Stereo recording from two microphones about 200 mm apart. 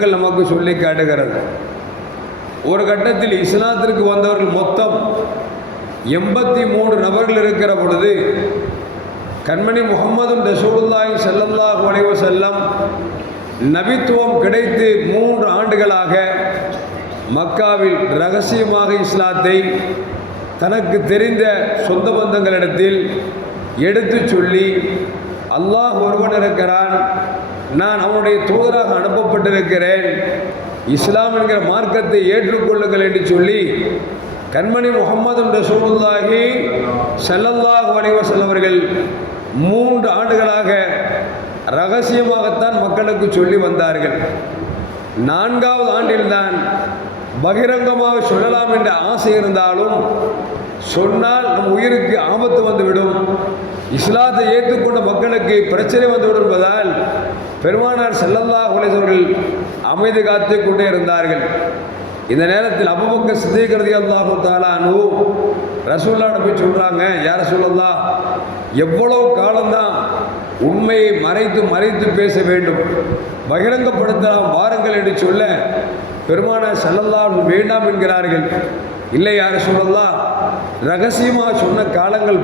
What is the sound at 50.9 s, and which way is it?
A man's voice, 65° right (ahead or behind).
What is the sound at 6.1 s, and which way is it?
A man's voice, 65° right (ahead or behind).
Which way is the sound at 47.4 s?
60° right (ahead or behind).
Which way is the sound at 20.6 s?
60° right (ahead or behind).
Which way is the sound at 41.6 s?
60° right (ahead or behind).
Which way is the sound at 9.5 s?
65° right (ahead or behind).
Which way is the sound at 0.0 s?
60° right (ahead or behind).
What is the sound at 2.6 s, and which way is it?
A man's voice, 65° right (ahead or behind).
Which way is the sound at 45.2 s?
60° right (ahead or behind).